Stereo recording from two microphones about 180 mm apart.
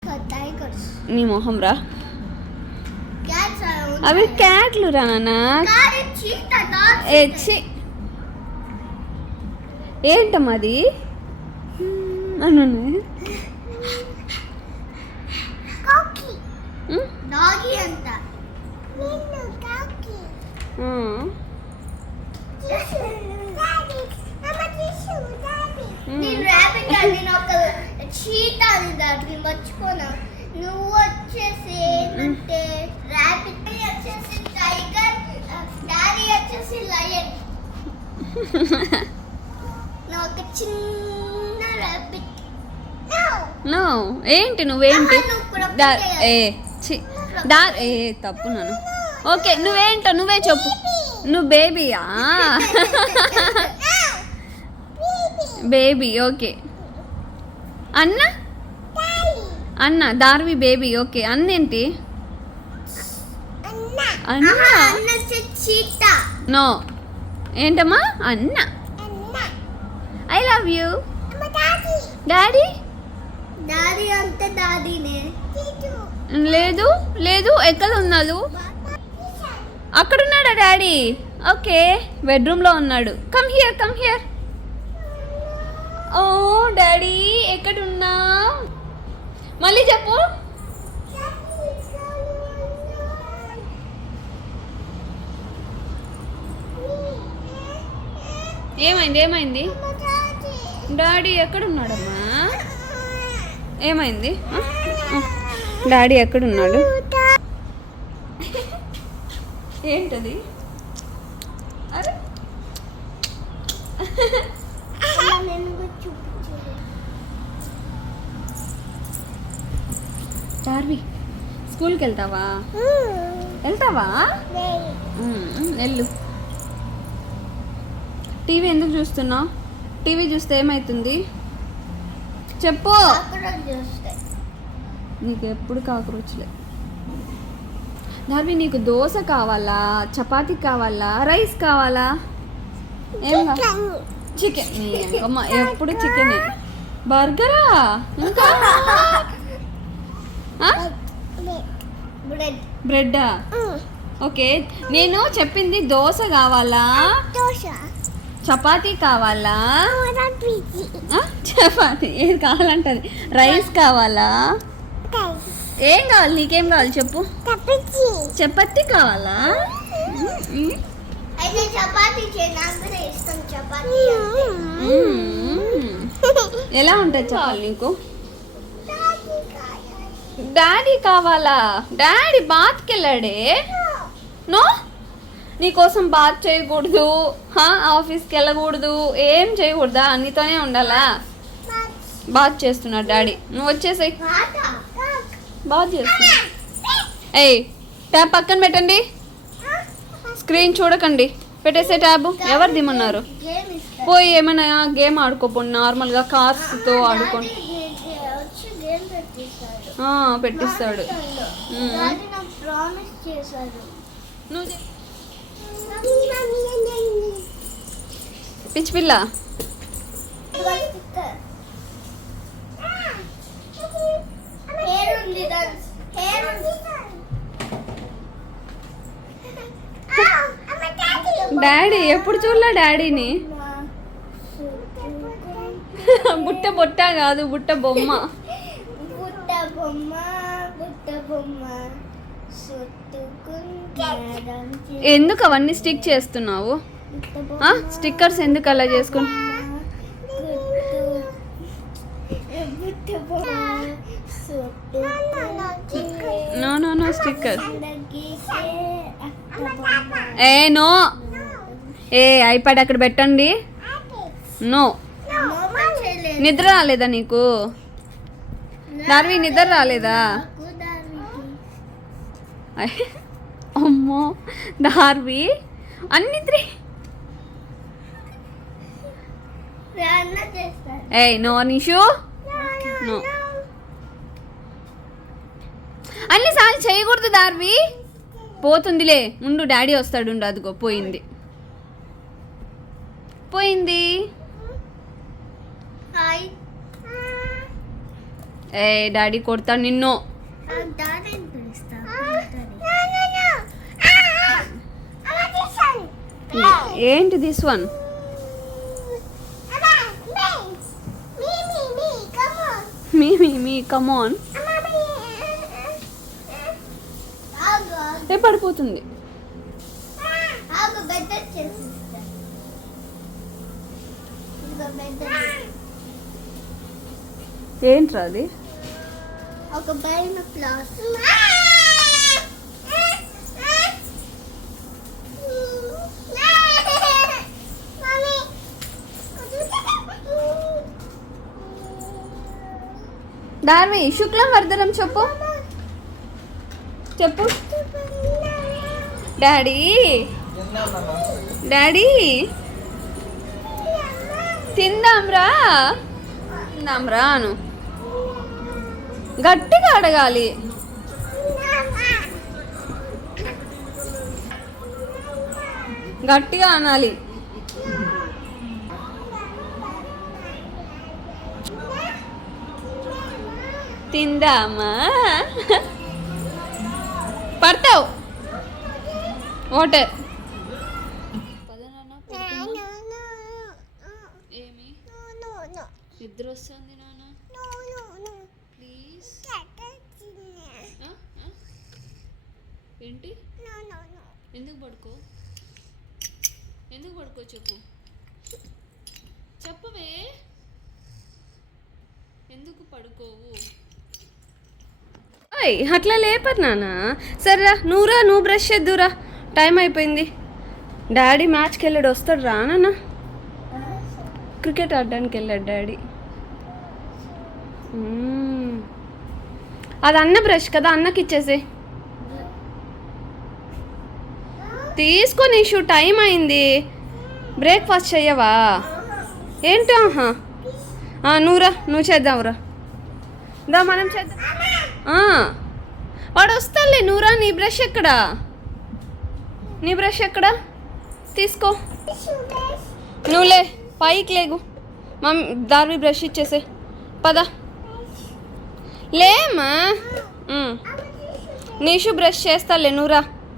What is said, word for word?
నీ మొహం రా. అవి క్యాట్లు రా నాన్న. ఏంటమ్మా అది మర్చిపోనా నువ్వు వచ్చేసి ఏంటంటే ర్యాబిట్ వచ్చేసి టైగర్ డాడీ వచ్చేసి లయన్. నా ఒక చిన్న ర్యాబిట్. నో ఏంటి నువ్వేంటి ఏ చి దా ఏ తప్పు నన్ను. ఓకే నువ్వేంటో నువ్వే చెప్పు. నువ్వు బేబీయా? Baby okay. అన్న అన్న దార్వి బేబీ ఓకే. అన్నేంటి? నో ఏంటమ్మా? అన్న I love you. Daddy daddy అంటే డాడీనే. లేదు లేదు ఎక్కడ ఉన్నాడు? అక్కడ ఉన్నాడా డాడీ? ఓకే బెడ్రూమ్లో ఉన్నాడు. Come here come here. Oh daddy ఎక్కడున్నా? మళ్ళీ చెప్పు. ఏమైంది ఏమైంది? డాడీ ఎక్కడున్నాడమ్మా? ఏమైంది? డాడీ ఎక్కడున్నాడు? ఏంటది? అరే చార్వి స్కూల్కి వెళ్తావా? వెళ్తావా? వెళ్ళు. టీవీ ఎందుకు చూస్తున్నావు? టీవీ చూస్తే ఏమవుతుంది చెప్పు. నీకు ఎప్పుడు కాకరోచ్లే. దార్వి నీకు దోశ కావాలా, చపాతీ కావాలా, రైస్ కావాలా? ఏం చికెన్. అమ్మ ఎప్పుడు చికెన్. బర్గరా? ఇంకా బ్రెడ్డా? ఓకే నేను చెప్పింది దోశ కావాలా, చపాతీ కావాలా, చపాతీ ఏది కావాలంటది, రైస్ కావాలా, ఏం కావాలి? నీకేం కావాలి చెప్పు. చపాతీ కావాలా? ఎలా ఉంటుంది చాలు నీకు? డాడీ కావాలా? డాడీ బాత్కి వెళ్ళాడే. నో నీకోసం బాత్ చేయకూడదు, ఆఫీస్కి వెళ్ళకూడదు, ఏం చేయకూడదా? అన్నితోనే ఉండాలా? బాత్ చేస్తున్నాడు డాడీ. నువ్వు వచ్చేసాయి బాత్ చేస్తున్నా. ఏయ్ ట్యాబ్ పక్కన పెట్టండి, స్క్రీన్ చూడకండి, పెట్టేసే ట్యాబ్. ఎవరు దిమ్మన్నారు? పోయి ఏమైనా గేమ్ ఆడుకోపోండి, నార్మల్గా కార్స్తో ఆడుకోండి. పెట్టిస్తాడు. పిచ్చి పిల్ల డాడీ ఎప్పుడు చూడలే డాడీని. బుట్ట బొట్ట కాదు, బుట్ట బొమ్మ. బుట్ట బొమ్మ బుట్ట బొమ్మ. ఎందుకు అవన్నీ స్టిక్ చేస్తున్నావు? స్టిక్కర్స్ ఎందుకు అలా చేసుకుని? No no no sticker. ఏ నో, ఏ ఐప్యాడ్ అక్కడ పెట్టండి. నో, నిద్ర రాలేదా నీకు? దార్వి నిద్ర రాలేదా? అమ్మో దార్వి అన్ని ఏ నో నిషు నో అన్ని సార్లు చేయకూడదు దార్వి. పోతుందిలే, ఉండు డాడీ వస్తాడు. ఉండు, అదిగో పోయింది పోయింది. ఏ డాడీ కొడతాడు నిన్ను. ఏంటి this one? Me me me come on. ఏ పడిపోతుంది. ఏంట్రా అది? ఒక పైన ప్లాస్. దార్వి శుక్లం వర్ధనం చెప్పు చెప్పు. డాడీ డాడీ తిందాంరా తిందాంరా అను. గట్టిగా అడగాలి. గట్టిగా అనాలి. తిందామా? పడతావు వాటర్. ఏమి నిద్ర వస్తుంది నాన్న? ప్లీజ్. ఏంటి? ఎందుకు పడుకో? ఎందుకు పడుకో చెప్పు చెప్పవే. ఎందుకు పడుకోవు? అట్లా లేపరు నాన్న. సరేరా నువ్వురా, నువ్వు బ్రష్ చేద్దురా, టైం అయిపోయింది. డాడీ మ్యాచ్కి వెళ్ళాడు, వస్తాడు రా నాన్న. క్రికెట్ ఆడడానికి వెళ్ళాడు డాడీ. అది అన్న బ్రష్ కదా, అన్నకి ఇచ్చేసే. తీసుకొని ఇష్యూ టైం అయింది. బ్రేక్ఫాస్ట్ చెయ్యవా ఏంటో? నువ్వురా, నువ్వు చేద్దాంరా. దా మనం చేద్దాం. వాడు వస్తాలే, నువ్వురా. నీ బ్రష్ ఎక్కడా? నీ బ్రష్ ఎక్కడా? తీసుకో. నువ్వులే పైకి లేగు. మమ్మీ దార్వి బ్రష్ ఇచ్చేసే. పద లేమ్మా. నీషు బ్రష్ చేస్తాలే, నువ్వురా.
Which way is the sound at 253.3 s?
Centre (ahead or behind).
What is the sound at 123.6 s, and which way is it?
A woman's voice, 20° right (ahead or behind).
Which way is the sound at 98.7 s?
35° right (ahead or behind).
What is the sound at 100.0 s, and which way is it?
Child singing, 20° left (ahead or behind).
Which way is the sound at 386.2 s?
35° right (ahead or behind).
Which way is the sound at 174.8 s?
15° right (ahead or behind).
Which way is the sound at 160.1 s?
10° right (ahead or behind).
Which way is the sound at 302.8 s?
5° left (ahead or behind).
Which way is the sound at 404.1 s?
30° left (ahead or behind).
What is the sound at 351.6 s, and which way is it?
A woman's voice, centre (ahead or behind).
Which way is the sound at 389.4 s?
Centre (ahead or behind).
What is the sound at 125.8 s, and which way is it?
Speech, 15° right (ahead or behind).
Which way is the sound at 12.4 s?
15° right (ahead or behind).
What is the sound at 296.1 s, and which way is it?
A child's voice, 90° left.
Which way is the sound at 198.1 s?
10° right (ahead or behind).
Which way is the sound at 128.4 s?
20° right (ahead or behind).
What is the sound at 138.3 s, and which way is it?
A woman's voice, 25° right (ahead or behind).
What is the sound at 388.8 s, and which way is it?
Child singing, 40° right (ahead or behind).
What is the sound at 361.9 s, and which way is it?
Children playing, centre (ahead or behind).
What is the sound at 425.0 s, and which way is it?
A woman's voice, centre (ahead or behind).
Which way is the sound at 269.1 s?
Centre (ahead or behind).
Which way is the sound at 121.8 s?
25° right (ahead or behind).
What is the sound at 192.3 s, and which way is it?
A woman's voice, centre (ahead or behind).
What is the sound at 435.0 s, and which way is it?
A woman's voice, centre (ahead or behind).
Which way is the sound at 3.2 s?
60° left (ahead or behind).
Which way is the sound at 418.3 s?
10° left (ahead or behind).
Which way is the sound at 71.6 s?
Centre (ahead or behind).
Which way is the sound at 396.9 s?
40° right (ahead or behind).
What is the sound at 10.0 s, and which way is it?
A child's voice, 15° right (ahead or behind).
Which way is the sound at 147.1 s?
30° right (ahead or behind).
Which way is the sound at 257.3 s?
Centre (ahead or behind).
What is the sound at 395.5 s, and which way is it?
Scissors, 15° left (ahead or behind).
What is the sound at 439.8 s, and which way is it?
A woman's voice, 5° left (ahead or behind).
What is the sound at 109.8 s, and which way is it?
A woman's voice, 30° right (ahead or behind).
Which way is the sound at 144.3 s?
25° right (ahead or behind).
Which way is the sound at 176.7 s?
20° right (ahead or behind).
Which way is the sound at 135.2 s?
15° right (ahead or behind).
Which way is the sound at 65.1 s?
65° right (ahead or behind).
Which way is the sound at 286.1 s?
5° left (ahead or behind).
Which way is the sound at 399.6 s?
35° right (ahead or behind).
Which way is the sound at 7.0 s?
10° right (ahead or behind).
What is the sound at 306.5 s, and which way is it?
A child's voice, 5° right (ahead or behind).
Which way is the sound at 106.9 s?
15° left (ahead or behind).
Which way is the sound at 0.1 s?
45° left (ahead or behind).